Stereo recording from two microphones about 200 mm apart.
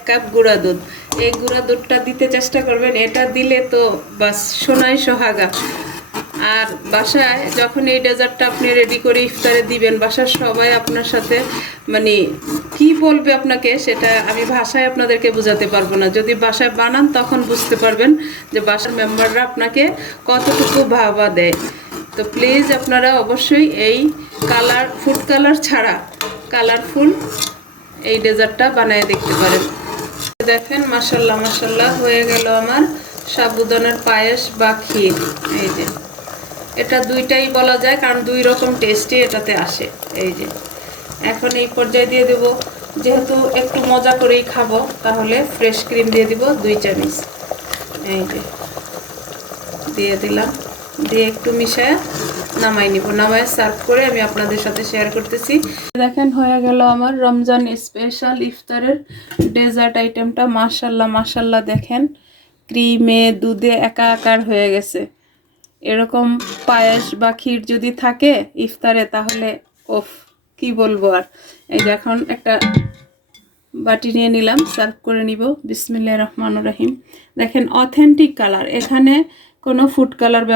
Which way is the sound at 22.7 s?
55° right (ahead or behind).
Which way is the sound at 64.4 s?
40° right (ahead or behind).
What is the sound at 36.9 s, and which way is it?
Speech, 55° right (ahead or behind).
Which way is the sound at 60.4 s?
50° right (ahead or behind).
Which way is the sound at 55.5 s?
50° right (ahead or behind).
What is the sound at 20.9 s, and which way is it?
Speech, 55° right (ahead or behind).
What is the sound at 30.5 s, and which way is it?
Speech, 55° right (ahead or behind).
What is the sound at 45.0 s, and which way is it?
Speech, 55° right (ahead or behind).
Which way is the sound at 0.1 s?
60° right (ahead or behind).